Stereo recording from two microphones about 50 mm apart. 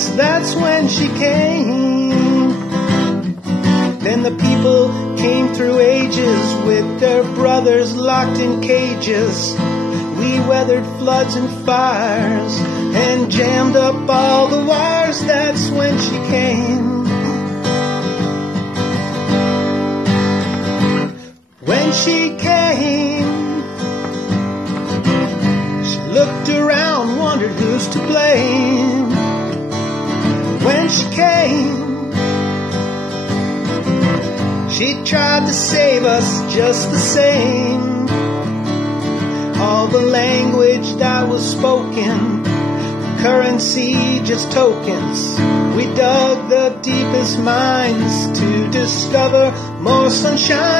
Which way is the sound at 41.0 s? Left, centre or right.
Left.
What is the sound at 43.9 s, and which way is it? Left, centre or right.
Music, left.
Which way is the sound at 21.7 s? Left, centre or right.
Left.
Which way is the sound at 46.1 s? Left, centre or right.
Left.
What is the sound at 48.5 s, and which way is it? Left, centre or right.
Music, left.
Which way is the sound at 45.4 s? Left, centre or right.
Centre.